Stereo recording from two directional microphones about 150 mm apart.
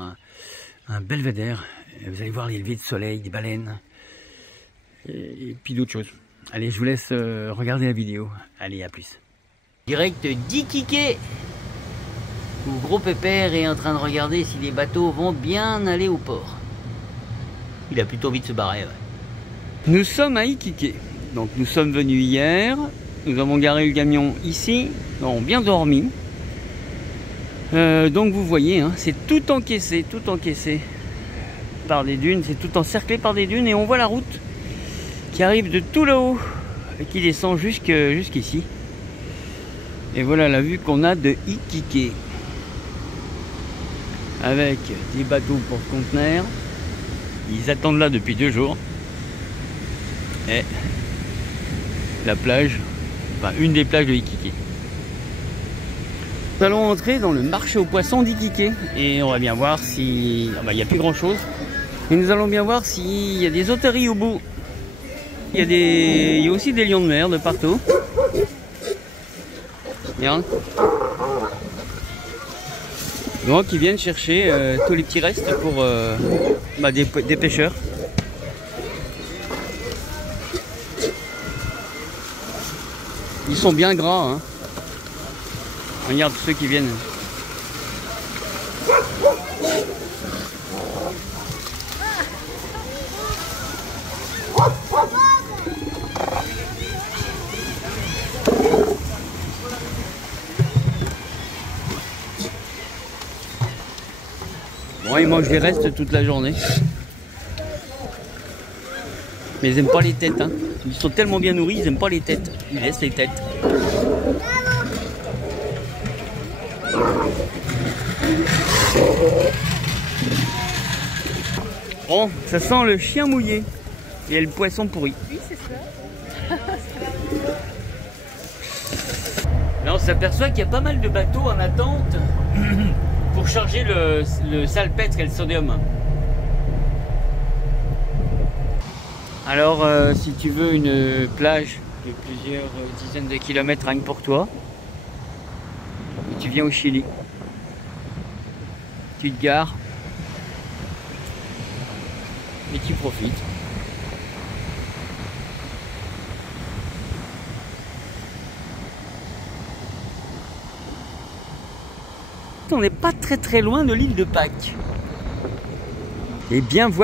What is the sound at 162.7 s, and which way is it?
Speech, 15° right (ahead or behind).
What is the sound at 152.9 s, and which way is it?
Speech, 40° right (ahead or behind).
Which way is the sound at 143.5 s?
Centre (ahead or behind).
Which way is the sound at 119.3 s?
65° right (ahead or behind).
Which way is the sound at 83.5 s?
25° right (ahead or behind).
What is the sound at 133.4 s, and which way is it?
Speech, 10° left (ahead or behind).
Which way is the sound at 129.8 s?
10° right (ahead or behind).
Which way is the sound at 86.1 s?
15° right (ahead or behind).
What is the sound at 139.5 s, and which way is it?
Speech, 15° right (ahead or behind).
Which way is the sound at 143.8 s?
20° right (ahead or behind).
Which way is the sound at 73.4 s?
35° right (ahead or behind).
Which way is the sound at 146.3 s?
10° right (ahead or behind).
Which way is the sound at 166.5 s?
20° right (ahead or behind).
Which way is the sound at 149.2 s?
10° right (ahead or behind).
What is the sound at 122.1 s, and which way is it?
Speech, 15° right (ahead or behind).